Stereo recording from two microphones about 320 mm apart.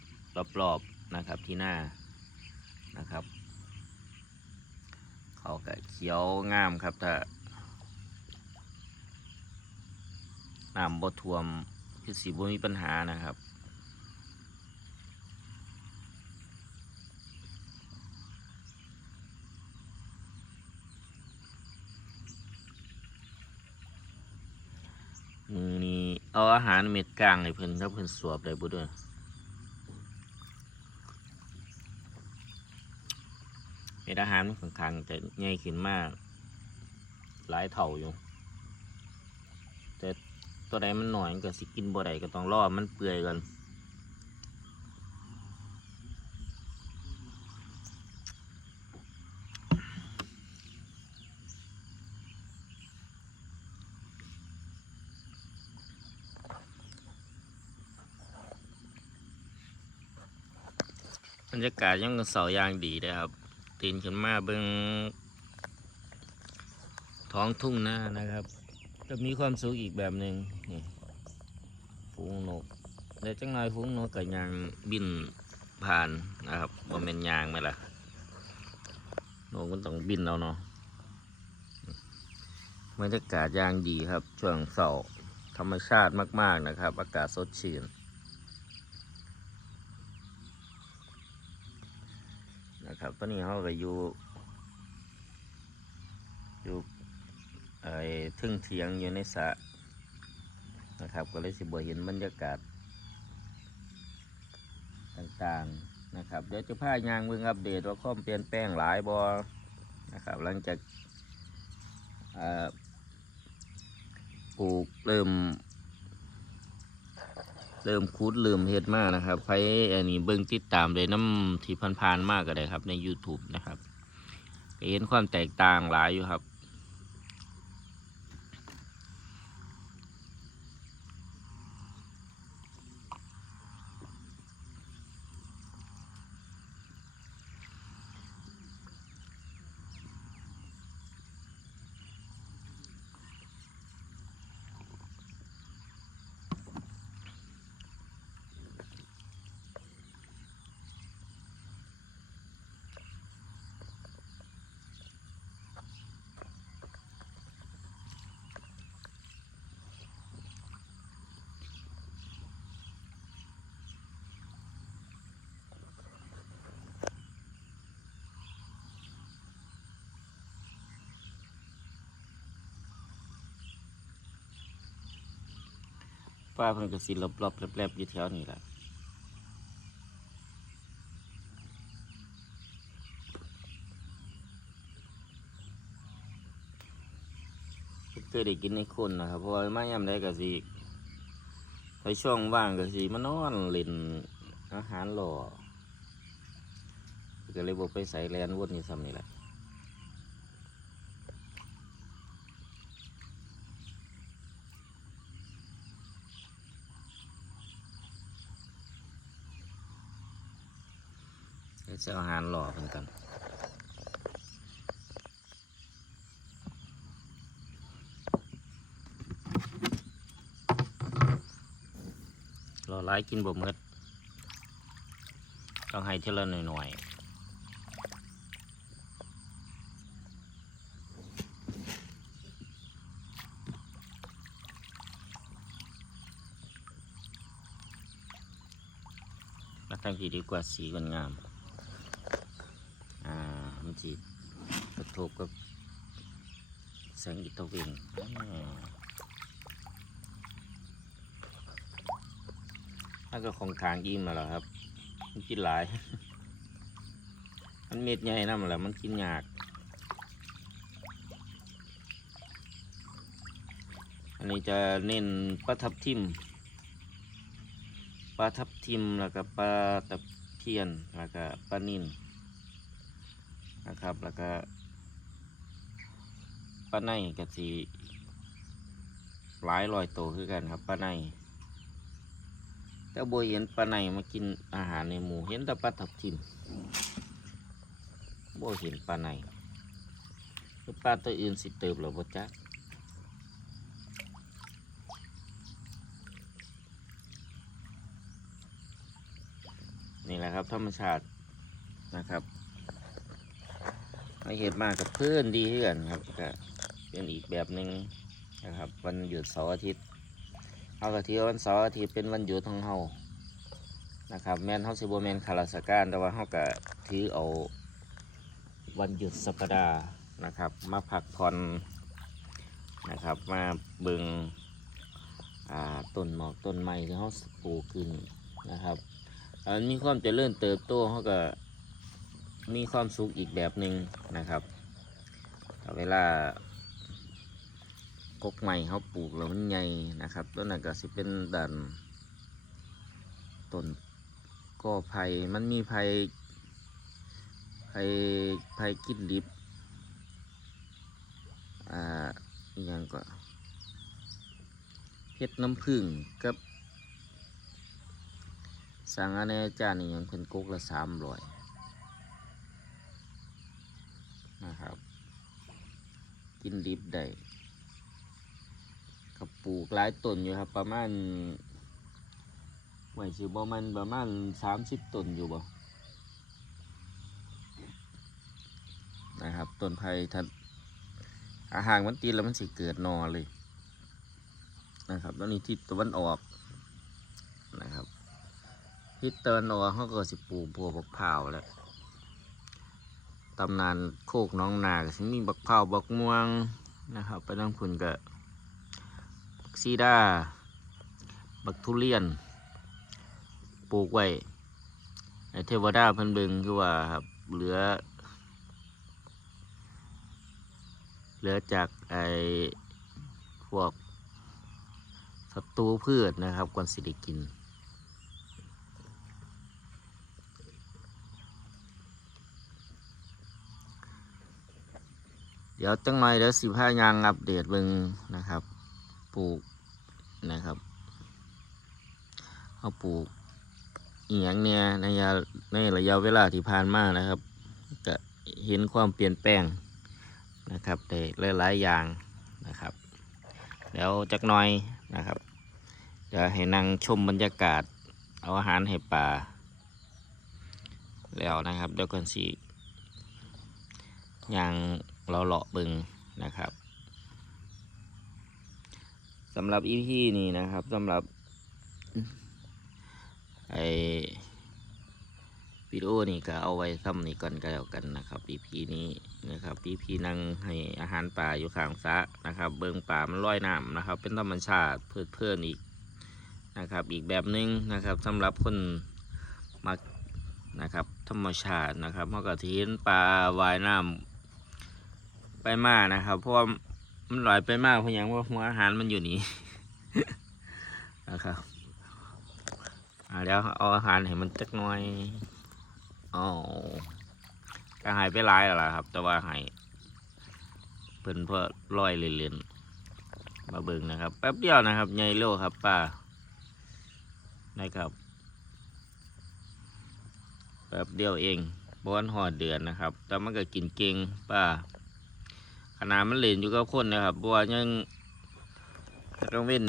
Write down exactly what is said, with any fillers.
รอบๆนะครับที่หน้านะครับเขาก็เขียวงามครับถ้าน้ำบ่ท่วมคือสีบ่มีปัญหานะครับมือนี้เอาอาหารเม็ดกลางให้เพิ่นครับเพิ่นสวบได้บ่ด้วยเม็ดอาหารค่อนข้างจะใหญ่ขึ้นมากหลายเท่าอยู่แต่ตัวใดมันหน่อยก็สิกินบ่ได้ก็ต้องรอมันเปื่อยก่อนบรรยากาศยังเสาอย่างดีเลยครับตื่นขึ้นมาเบิ่งท้องทุ่งนานะครับจะมีความสุขอีกแบบหนึ่งนี่ฝูงนกแต่จังไรฝูงนกกับยางบินผ่านนะครับบ่แม่นยางไหมล่ะนกมันต้องบินเอาเนาะบรรยากาศอย่างดีครับช่วงเสาร์ธรรมชาติมากๆนะครับอากาศสดชื่นนะครับตอนนี้เขาก็อยู่อยู่ไอ้ทึ่งเถียงอยู่ในสระนะครับก็เลยสิบ่เห็นบรรยากาศต่างๆนะครับเดี๋ยวจะพายางเบิ่งอัปเดตว่าความเปลี่ยนแปลงหลายบ่นะครับหลังจากปลูกเริ่มเริ่มคูดเริ่มเฮ็ดมากนะครับไปอันนี้เบิ่งติดตามเลยน้ำที่ผ่านๆมากก็ได้ครับใน YouTube นะครับเห็นความแตกต่างหลายอยู่ครับฟ้าเพิ่นก็สิลบๆแลบๆอยู่แถวนี้แหละเคยได้กินในคนนะครับเพราะว่ามาย่ำได้ก็สิไปช่วงว่างก็สิมานอนเล่นอาหารหล่อก็เลยบ่ไปใส่แลนวนอยู่ซ้ำนี่แหละเจ้าอาหารหล่อเหมือนกันหล่อหลายกินบ่หมดต้องให้เท่าหน่อยๆมาตั้งที่ดีกว่าสีงงามมันจีกระทบกับแสงอิฐวิงถ้าก็ของทางอิ่มมาแล้วครับมันกินหลายมันเม็ดใหญ่นั่นแหละมันกินยากอันนี้จะเน้นปลาทับทิมปลาทับทิมแล้วก็ปลาตะเพียนแล้วก็ปลานิ่น นะครับแล้วก็ปลาในกับสีหลายร้อยตัวคือกันครับปลาในแต่บ่เห็นปลาในมากินอาหารในหมู่เห็นแต่ปลาทับทิมบ่เห็นปลาในหรือปลาตัวอื่นสิเติบหรือบ่จ๊ะนี่แหละครับธรรมชาตินะครับไม่เห็นมากกับเพื่อนดีเพื่อนครับก็เป็นอีกแบบหนึ่งนะครับวันหยุดเสาร์อาทิตย์เอากะทิวันเสาร์อาทิตย์เป็นวันหยุดของเฮานะครับแม่นเฮาสิบ่แม่นข้าราชการแต่ว่าเฮาก็ถือเอาวันหยุดสัปดาห์นะครับมาพักผ่อนนะครับมาเบิ่งอ่าต้นหมอกต้นไม้ที่เฮาปลูกขึ้นนะครับอันมีความเจริญเติบโตเฮาก็มีความสุขอีกแบบหนึ่งนะครับเวลากกใหม่เขาปลูกแล้วมันใหญ่นะครับต้นนั้นก็สิเป็นดันต้นก็ไผ่มันมีไผ่ไผ่ไผ่กินดิบอ่าอย่างก็เพชรน้ำผึ้งกับสั่งอันนี้จานนี่ยังเป็นกกละสามร้อยนะครับกินดิบได้กับปลูกหลายต้นอยู่ครับประมาณไว้สิบ่มันประมาณสามสิบต้นอยู่บ่นะครับต้นไผ่ถ้าอาหารมันตีแล้วมันสิเกิดนอเลยนะครับตอนนี้ทิศตะวันออกนะครับทิศตะวันออกเขาก็สิปลูกบัวบักพร้าวแล้วตำนานโคกน้องนาก็สิมีบักพร้าวบักม่วงนะครับไปนั่งพุ่นกับบักซีดาบักทุเรียนปลูกไว้ในเทวดาเพิ่นเบิ่งคือว่าครับเหลือเหลือจากไอ้พวกศัตรูพืชนะครับก่อนสิได้กินเดี๋ยวจังหน่อยเดี๋ยวสิบห้ายางอัปเดตเบิ่งนะครับปลูกนะครับเขาปลูกอีหยังเนี่ยในระยะในระยะเวลาที่ผ่านมานะครับจะเห็นความเปลี่ยนแปลงนะครับแต่หลายๆอย่างนะครับเดี๋ยวจักหน่อยนะครับเดี๋ยวให้นั่งชมบรรยากาศเอาอาหารให้ปลาแล้วนะครับเดี๋ยวก่อนสิอย่างเราเลาะบึงนะครับสำหรับ อี พี นี้นะครับสำหรับไอวิดีโอนี้ก็เอาไว้ซ้ำนี้ก่อนก็แล้วกันนะครับ อี พี นี้นะครับ อี พี นั่งให้อาหารปลาอยู่ข้างสระนะครับเบิ่งปลามันลอยน้ำนะครับเป็นธรรมชาติเพลิดเพลินอีกนะครับอีกแบบนึงนะครับสำหรับคนมักนะครับธรรมชาตินะครับเขาก็เห็นปลาว่ายน้ำไปมานะครับเพราะว่ามันลอยไปมากเพราะอย่างว่าหัวอาหารมันอยู่นี่ นะครับเดี๋ยวเอาอาหารให้มันจักหน่อยอ๋อก็หายไปหลายแล้วล่ะครับแต่ว่าหายเพิ่นเพื่อลอยเล่นๆมาเบิ่งนะครับแป๊บเดียวนะครับใหญ่เร็วครับป้านะครับแป๊บเดียวเองบอนหอดเดือนนะครับแต่มันก็กินเก่งป้าขนาดมันเล่นอยู่กับคนนะครับบัวยังกลางเว้น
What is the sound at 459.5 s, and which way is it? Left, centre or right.
Speech, centre.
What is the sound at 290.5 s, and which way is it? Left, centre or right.
Speech, centre.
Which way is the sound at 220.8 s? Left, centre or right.
Centre.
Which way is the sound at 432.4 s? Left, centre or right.
Centre.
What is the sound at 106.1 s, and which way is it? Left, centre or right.
Speech, centre.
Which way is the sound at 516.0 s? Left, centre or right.
Centre.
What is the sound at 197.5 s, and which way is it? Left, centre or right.
Speech, centre.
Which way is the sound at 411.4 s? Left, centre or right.
Centre.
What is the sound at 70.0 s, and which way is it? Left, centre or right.
Speech, centre.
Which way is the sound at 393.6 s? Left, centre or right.
Centre.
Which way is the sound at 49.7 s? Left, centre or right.
Centre.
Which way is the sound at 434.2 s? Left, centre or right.
Centre.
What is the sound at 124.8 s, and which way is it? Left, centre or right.
Speech, centre.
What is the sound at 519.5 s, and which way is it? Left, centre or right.
Speech, centre.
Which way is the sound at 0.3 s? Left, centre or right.
Centre.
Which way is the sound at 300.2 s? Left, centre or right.
Centre.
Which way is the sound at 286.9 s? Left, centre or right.
Centre.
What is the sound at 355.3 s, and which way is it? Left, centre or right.
Speech, centre.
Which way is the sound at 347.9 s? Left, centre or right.
Centre.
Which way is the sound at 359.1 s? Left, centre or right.
Centre.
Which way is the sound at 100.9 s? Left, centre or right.
Centre.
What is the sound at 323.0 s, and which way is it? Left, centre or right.
Speech, centre.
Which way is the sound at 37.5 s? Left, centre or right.
Centre.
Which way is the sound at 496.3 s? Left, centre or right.
Centre.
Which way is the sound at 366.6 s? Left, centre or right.
Centre.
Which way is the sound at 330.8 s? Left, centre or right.
Centre.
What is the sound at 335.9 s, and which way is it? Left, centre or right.
Speech, centre.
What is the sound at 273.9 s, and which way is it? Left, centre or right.
Speech, centre.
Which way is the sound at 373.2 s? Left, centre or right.
Centre.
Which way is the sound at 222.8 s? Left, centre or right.
Centre.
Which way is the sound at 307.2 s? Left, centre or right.
Centre.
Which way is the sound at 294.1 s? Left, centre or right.
Centre.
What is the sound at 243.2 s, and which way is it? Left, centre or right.
Wild animals, centre.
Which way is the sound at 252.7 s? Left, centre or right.
Centre.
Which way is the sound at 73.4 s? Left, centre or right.
Centre.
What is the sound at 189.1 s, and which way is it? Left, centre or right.
Speech, centre.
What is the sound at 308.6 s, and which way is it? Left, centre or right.
Speech, centre.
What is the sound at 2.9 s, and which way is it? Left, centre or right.
Speech, centre.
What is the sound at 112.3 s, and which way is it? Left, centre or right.
Speech, centre.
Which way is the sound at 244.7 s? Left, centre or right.
Left.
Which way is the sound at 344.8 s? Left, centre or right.
Centre.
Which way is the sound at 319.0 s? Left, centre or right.
Left.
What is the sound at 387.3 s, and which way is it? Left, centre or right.
Wild animals, centre.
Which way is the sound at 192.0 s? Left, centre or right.
Centre.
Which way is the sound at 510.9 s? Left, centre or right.
Centre.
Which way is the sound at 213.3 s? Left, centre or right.
Right.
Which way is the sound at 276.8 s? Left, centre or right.
Centre.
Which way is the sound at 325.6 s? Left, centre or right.
Centre.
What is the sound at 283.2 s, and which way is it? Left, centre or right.
Speech, centre.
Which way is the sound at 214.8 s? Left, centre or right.
Right.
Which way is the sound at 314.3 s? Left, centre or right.
Centre.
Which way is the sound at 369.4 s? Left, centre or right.
Centre.